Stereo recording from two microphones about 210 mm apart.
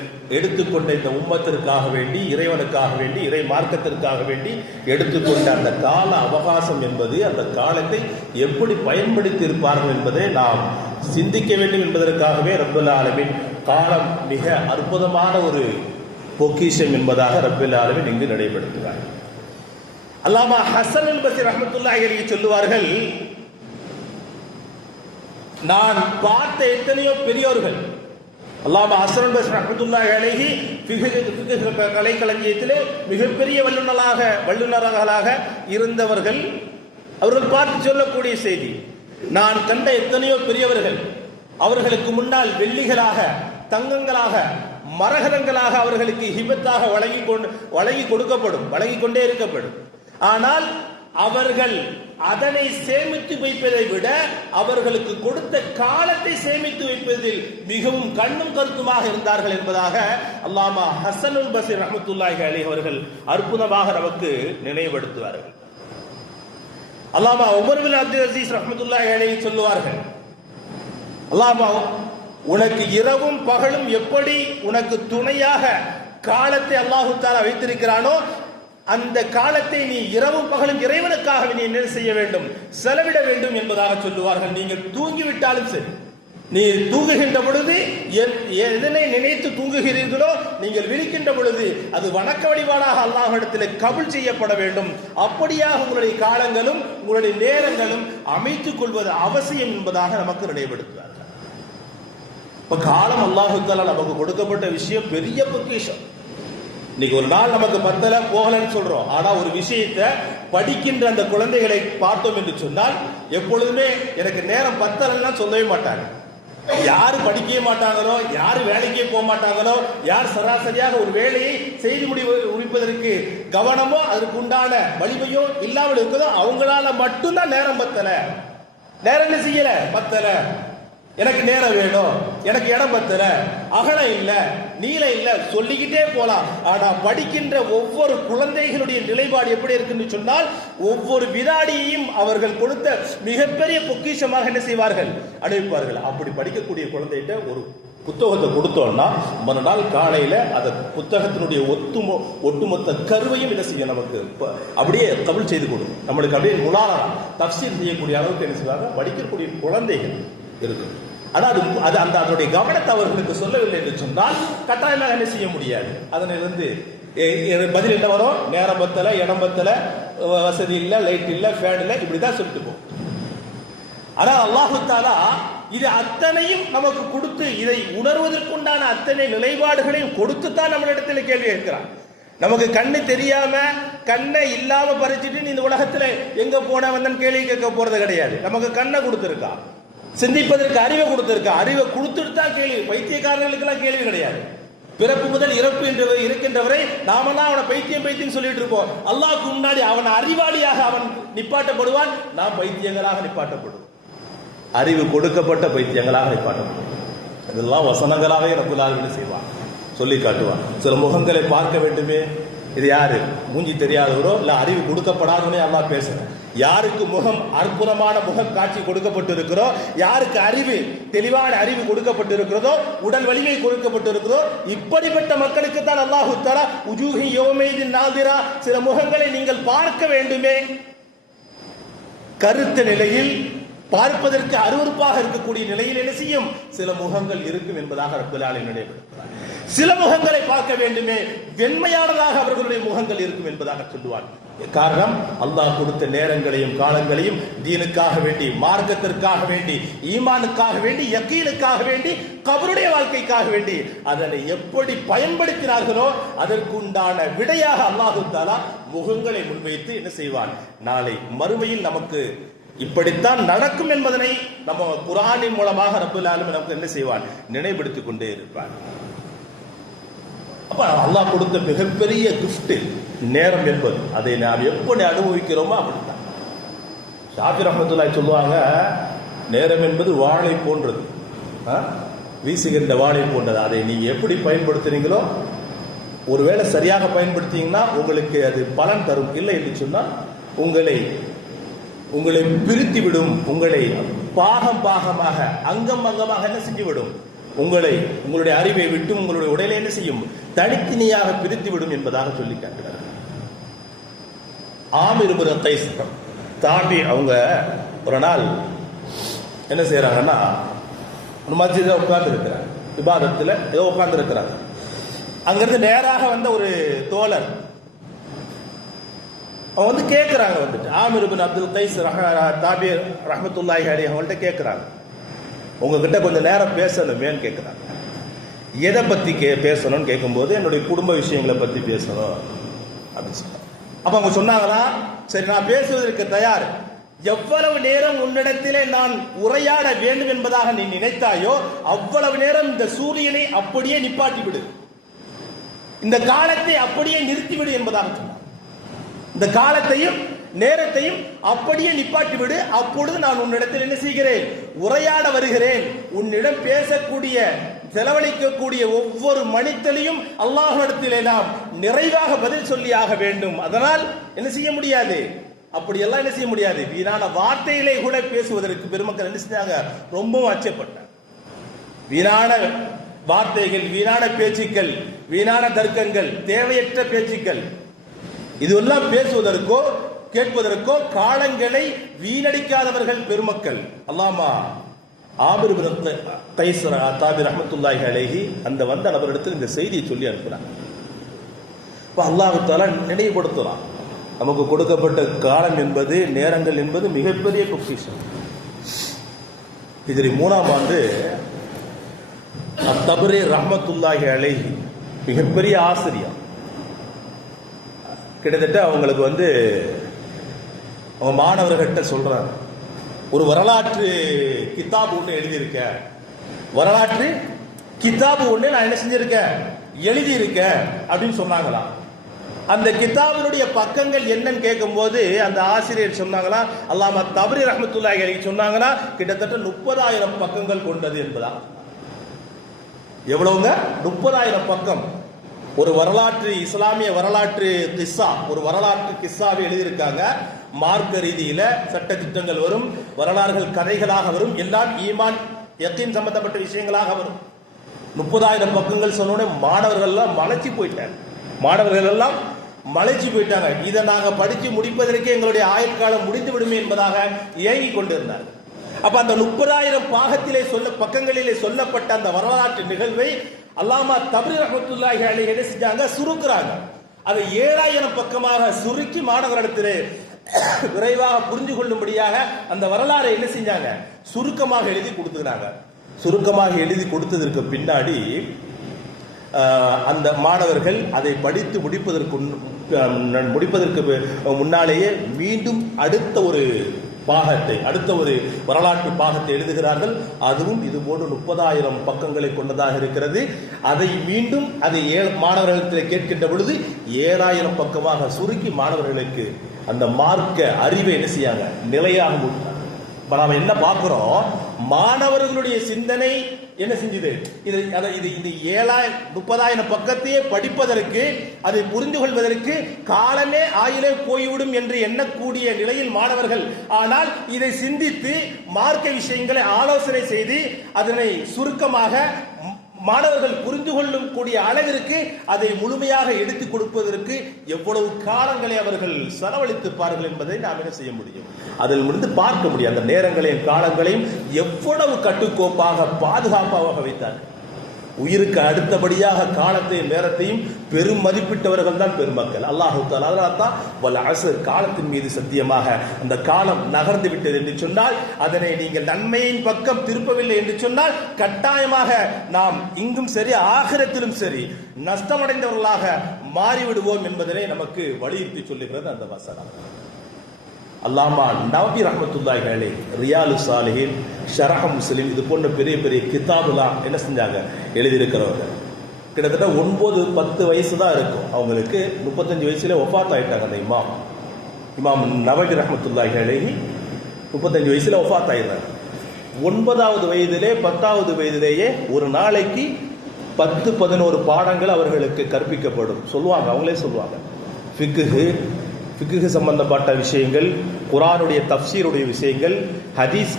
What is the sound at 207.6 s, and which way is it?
A man's voice, 20° right (ahead or behind).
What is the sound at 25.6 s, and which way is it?
A man's voice, 25° right (ahead or behind).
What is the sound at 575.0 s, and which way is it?
A man's voice, 15° right (ahead or behind).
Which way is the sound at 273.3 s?
20° right (ahead or behind).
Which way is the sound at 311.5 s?
25° right (ahead or behind).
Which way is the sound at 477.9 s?
20° right (ahead or behind).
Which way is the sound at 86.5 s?
25° right (ahead or behind).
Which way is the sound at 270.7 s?
25° right (ahead or behind).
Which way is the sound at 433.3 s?
20° right (ahead or behind).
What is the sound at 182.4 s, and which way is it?
A man's voice, 15° right (ahead or behind).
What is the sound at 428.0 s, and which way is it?
A man's voice, centre (ahead or behind).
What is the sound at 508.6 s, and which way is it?
A man's voice, 20° right (ahead or behind).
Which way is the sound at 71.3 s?
20° right (ahead or behind).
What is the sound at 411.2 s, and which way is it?
A man's voice, 20° right (ahead or behind).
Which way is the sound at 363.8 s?
15° right (ahead or behind).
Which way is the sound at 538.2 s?
15° right (ahead or behind).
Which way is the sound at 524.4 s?
20° right (ahead or behind).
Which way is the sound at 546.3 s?
20° right (ahead or behind).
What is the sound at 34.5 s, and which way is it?
A man's voice, 15° right (ahead or behind).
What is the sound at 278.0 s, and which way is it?
A man's voice, 20° right (ahead or behind).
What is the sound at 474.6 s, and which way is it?
A man's voice, 20° right (ahead or behind).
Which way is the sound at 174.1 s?
25° right (ahead or behind).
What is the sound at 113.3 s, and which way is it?
A man's voice, 25° right (ahead or behind).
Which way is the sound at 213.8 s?
25° right (ahead or behind).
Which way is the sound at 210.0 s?
25° right (ahead or behind).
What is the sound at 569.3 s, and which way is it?
A man's voice, 20° right (ahead or behind).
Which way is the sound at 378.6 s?
20° right (ahead or behind).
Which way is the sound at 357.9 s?
20° right (ahead or behind).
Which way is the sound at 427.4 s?
15° right (ahead or behind).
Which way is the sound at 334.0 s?
20° right (ahead or behind).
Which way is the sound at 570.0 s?
20° right (ahead or behind).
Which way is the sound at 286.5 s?
25° right (ahead or behind).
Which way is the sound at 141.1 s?
20° right (ahead or behind).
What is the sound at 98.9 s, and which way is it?
A man's voice, 20° right (ahead or behind).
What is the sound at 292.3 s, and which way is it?
A man's voice, 25° right (ahead or behind).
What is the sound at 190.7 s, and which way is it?
A man's voice, 15° right (ahead or behind).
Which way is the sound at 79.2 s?
20° right (ahead or behind).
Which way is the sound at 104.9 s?
20° right (ahead or behind).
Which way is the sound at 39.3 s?
20° right (ahead or behind).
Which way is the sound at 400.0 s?
20° right (ahead or behind).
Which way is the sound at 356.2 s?
20° right (ahead or behind).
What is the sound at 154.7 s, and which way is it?
A man's voice, 15° right (ahead or behind).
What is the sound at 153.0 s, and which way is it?
A man's voice, 25° right (ahead or behind).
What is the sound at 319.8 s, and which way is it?
A man's voice, 25° right (ahead or behind).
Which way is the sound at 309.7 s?
20° right (ahead or behind).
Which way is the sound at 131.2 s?
25° right (ahead or behind).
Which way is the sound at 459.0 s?
20° right (ahead or behind).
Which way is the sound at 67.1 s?
25° right (ahead or behind).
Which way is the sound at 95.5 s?
20° right (ahead or behind).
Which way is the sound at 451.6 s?
10° right (ahead or behind).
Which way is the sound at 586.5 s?
15° right (ahead or behind).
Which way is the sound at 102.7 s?
25° right (ahead or behind).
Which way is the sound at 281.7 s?
20° right (ahead or behind).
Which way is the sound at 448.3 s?
20° right (ahead or behind).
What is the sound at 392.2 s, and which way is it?
A man's voice, 20° right (ahead or behind).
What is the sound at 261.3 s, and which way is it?
A man's voice, 20° right (ahead or behind).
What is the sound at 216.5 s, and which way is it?
A man's voice, 25° right (ahead or behind).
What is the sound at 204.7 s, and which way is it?
A man's voice, 15° right (ahead or behind).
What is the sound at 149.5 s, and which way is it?
A man's voice, 20° right (ahead or behind).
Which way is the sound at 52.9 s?
25° right (ahead or behind).